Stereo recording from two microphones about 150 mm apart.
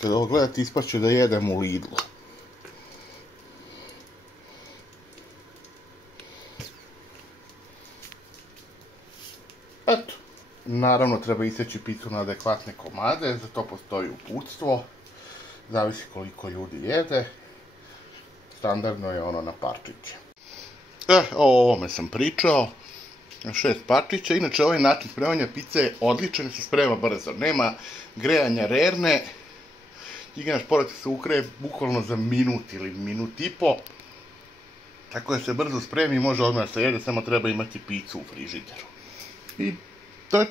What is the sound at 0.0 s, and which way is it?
Speech, 25° left (ahead or behind).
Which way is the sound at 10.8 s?
15° left (ahead or behind).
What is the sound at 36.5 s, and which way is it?
Speech, 5° right (ahead or behind).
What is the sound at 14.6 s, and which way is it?
Speech, 25° left (ahead or behind).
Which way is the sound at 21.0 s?
5° right (ahead or behind).